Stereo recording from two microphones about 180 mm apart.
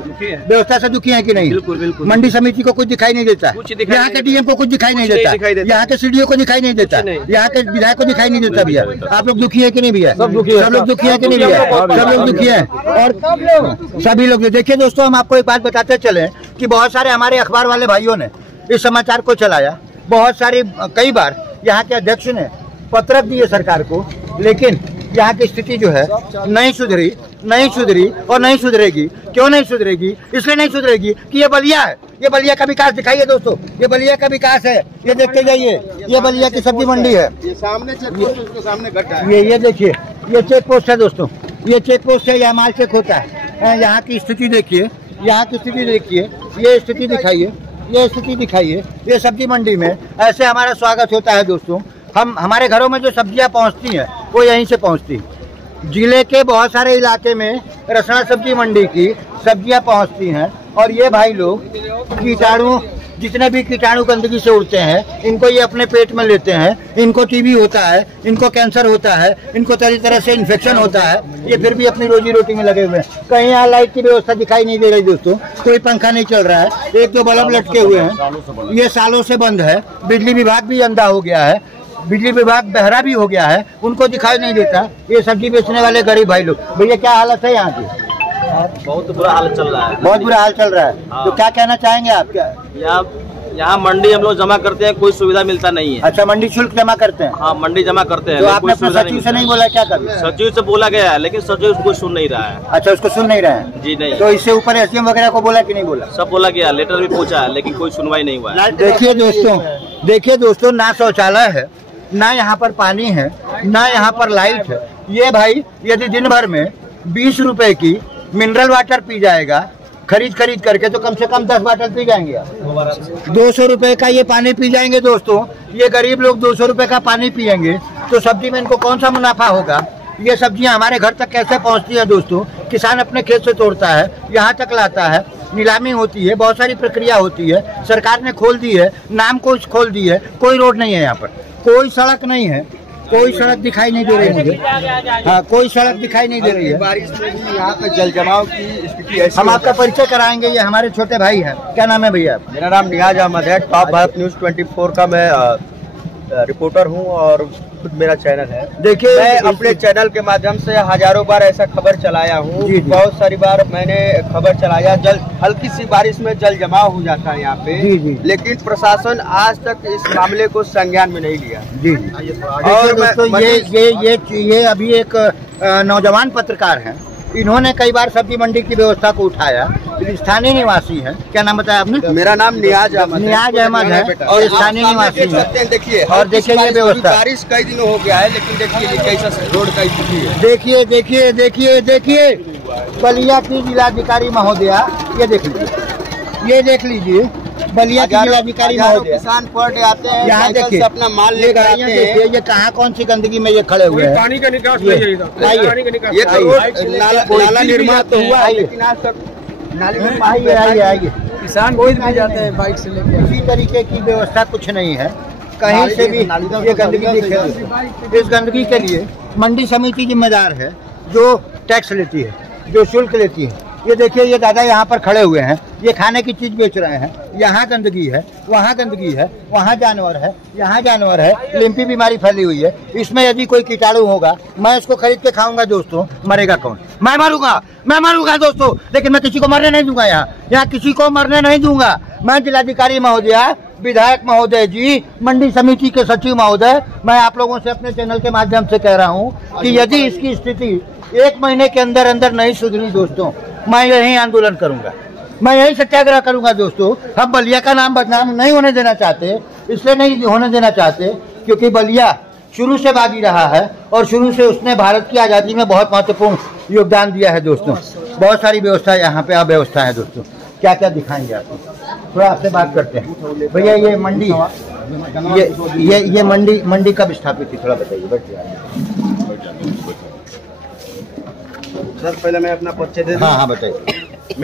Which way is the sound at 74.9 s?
55° right (ahead or behind).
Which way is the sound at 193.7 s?
5° right (ahead or behind).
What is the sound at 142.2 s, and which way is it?
Speech, 35° left (ahead or behind).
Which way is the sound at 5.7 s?
60° right (ahead or behind).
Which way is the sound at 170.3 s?
5° right (ahead or behind).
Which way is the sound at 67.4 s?
55° right (ahead or behind).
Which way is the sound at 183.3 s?
10° left (ahead or behind).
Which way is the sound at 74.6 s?
35° right (ahead or behind).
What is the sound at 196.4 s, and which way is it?
Speech, 55° right (ahead or behind).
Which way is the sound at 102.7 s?
10° right (ahead or behind).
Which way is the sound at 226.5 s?
35° left (ahead or behind).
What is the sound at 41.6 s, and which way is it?
Speech, 35° left (ahead or behind).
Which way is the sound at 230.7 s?
70° left (ahead or behind).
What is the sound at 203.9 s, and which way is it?
Speech, 65° left (ahead or behind).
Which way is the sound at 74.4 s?
20° right (ahead or behind).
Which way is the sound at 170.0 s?
15° left (ahead or behind).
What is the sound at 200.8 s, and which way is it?
Speech, 35° right (ahead or behind).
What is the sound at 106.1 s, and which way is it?
Speech, 5° left (ahead or behind).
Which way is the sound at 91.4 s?
15° right (ahead or behind).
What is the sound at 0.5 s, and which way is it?
A man's voice, 55° right (ahead or behind).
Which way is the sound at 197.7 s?
35° right (ahead or behind).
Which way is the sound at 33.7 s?
65° left (ahead or behind).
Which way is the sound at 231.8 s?
5° left (ahead or behind).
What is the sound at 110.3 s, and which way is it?
Speech, 20° right (ahead or behind).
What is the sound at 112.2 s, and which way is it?
A man's voice, 10° left (ahead or behind).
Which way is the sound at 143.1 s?
60° left (ahead or behind).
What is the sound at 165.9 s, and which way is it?
Speech, 5° right (ahead or behind).